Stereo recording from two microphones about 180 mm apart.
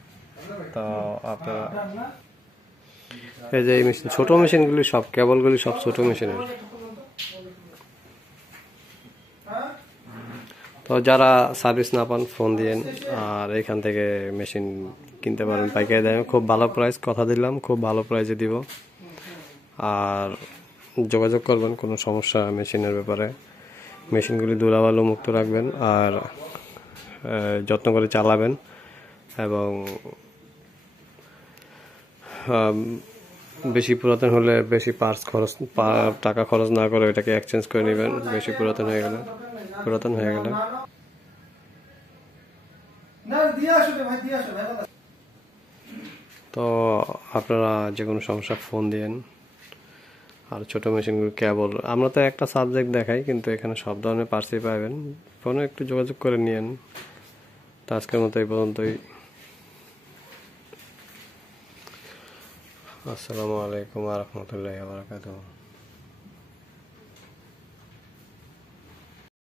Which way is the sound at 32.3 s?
5° left (ahead or behind).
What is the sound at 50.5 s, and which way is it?
Speech, centre (ahead or behind).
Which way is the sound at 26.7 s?
10° left (ahead or behind).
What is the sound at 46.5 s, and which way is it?
Speech, 5° left (ahead or behind).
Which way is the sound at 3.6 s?
15° left (ahead or behind).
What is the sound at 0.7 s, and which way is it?
Speech, 5° right (ahead or behind).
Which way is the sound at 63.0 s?
Centre (ahead or behind).